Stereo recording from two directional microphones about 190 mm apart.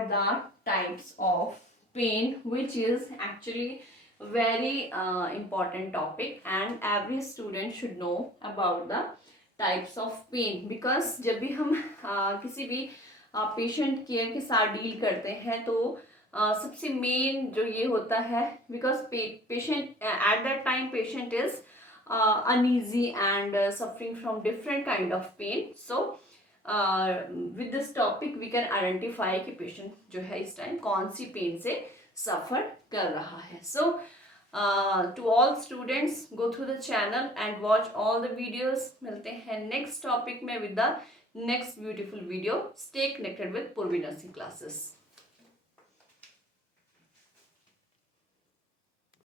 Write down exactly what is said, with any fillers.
the types of pain, which is actually very uh, important topic and every student should know about the types of pain, because जब भी हम uh, किसी भी patient uh, care के साथ deal करते हैं तो uh, सबसे मेन जो ये होता है, because patient at that time patient is uneasy and uh, suffering from different kind of pain. So uh, with this topic we can identify कि patient जो है इस टाइम कौन सी पेन से सफ़र कर रहा है. So uh, to all students, go through the channel and watch all the videos. मिलते हैं next topic में with the next beautiful video. Stay connected with Purvi Nursing Classes.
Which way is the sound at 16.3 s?
5° left (ahead or behind).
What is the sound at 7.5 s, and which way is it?
A woman's voice, 25° left (ahead or behind).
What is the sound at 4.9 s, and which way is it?
A woman's voice, 10° left (ahead or behind).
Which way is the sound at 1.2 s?
45° left (ahead or behind).